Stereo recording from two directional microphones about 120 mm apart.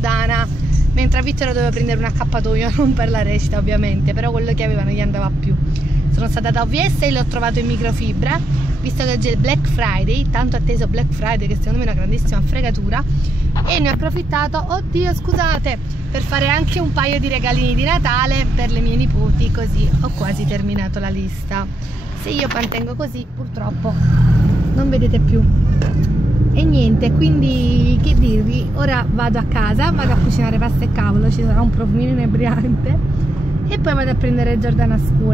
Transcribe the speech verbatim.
Dana, mentre Vittorio doveva prendere un accappatoio, non per la recita ovviamente, però quello che aveva non gli andava più. Sono stata da O V S e l'ho trovato in microfibra, visto che oggi è il Black Friday, tanto atteso Black Friday che secondo me è una grandissima fregatura, e ne ho approfittato, oddio scusate, per fare anche un paio di regalini di Natale per le mie nipoti, così ho quasi terminato la lista. Se io mantengo così purtroppo non vedete più. E niente, quindi che dirvi, ora vado a casa, vado a cucinare pasta e cavolo, ci sarà un profumino inebriante e poi vado a prendere Giordano a scuola.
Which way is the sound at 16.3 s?
20° right (ahead or behind).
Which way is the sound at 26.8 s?
90° right.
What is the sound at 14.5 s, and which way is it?
Speech, 30° right (ahead or behind).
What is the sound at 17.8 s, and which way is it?
Vehicle, 20° right (ahead or behind).